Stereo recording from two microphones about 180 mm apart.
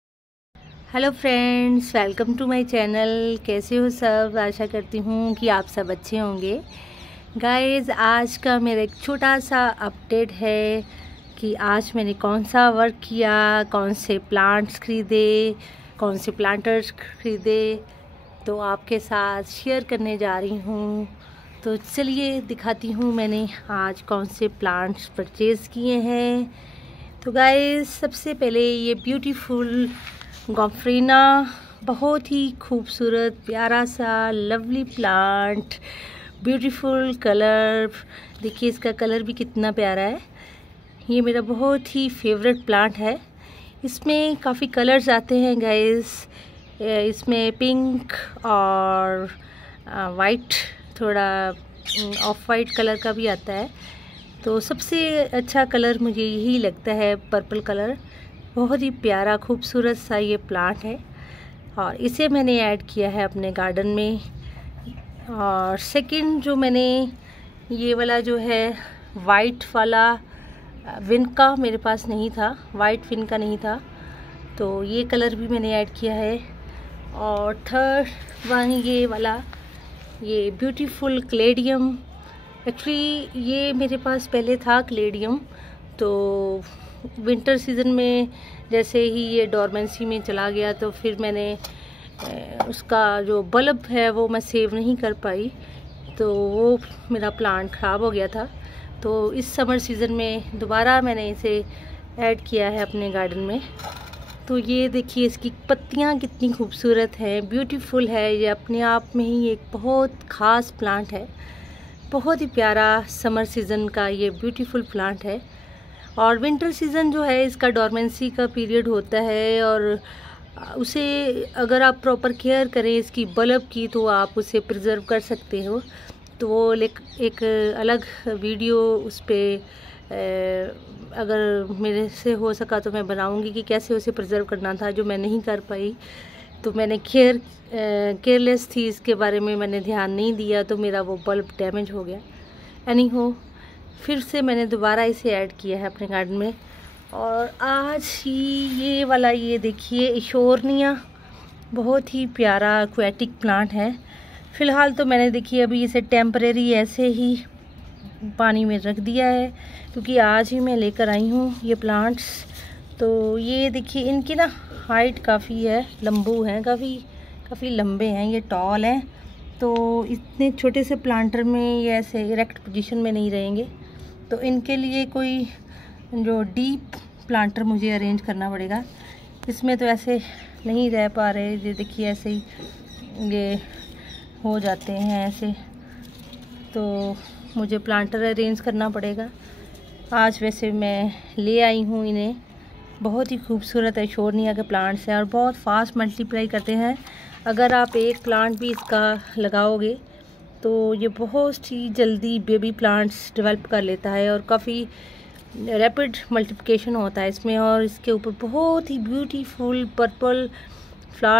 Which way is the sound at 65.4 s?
5° left (ahead or behind).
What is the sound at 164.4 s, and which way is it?
Speech, centre (ahead or behind).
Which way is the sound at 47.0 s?
5° right (ahead or behind).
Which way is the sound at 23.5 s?
Centre (ahead or behind).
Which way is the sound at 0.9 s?
Centre (ahead or behind).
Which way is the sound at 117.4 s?
Centre (ahead or behind).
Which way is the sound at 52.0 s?
10° left (ahead or behind).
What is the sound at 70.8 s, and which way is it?
Speech, 10° right (ahead or behind).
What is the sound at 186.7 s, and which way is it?
Speech, centre (ahead or behind).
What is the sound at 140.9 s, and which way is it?
Mantra, 5° left (ahead or behind).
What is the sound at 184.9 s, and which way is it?
Speech, 5° right (ahead or behind).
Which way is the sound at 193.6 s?
Centre (ahead or behind).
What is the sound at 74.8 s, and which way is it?
Speech, 5° right (ahead or behind).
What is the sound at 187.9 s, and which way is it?
Speech, centre (ahead or behind).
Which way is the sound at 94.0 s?
Centre (ahead or behind).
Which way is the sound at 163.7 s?
10° left (ahead or behind).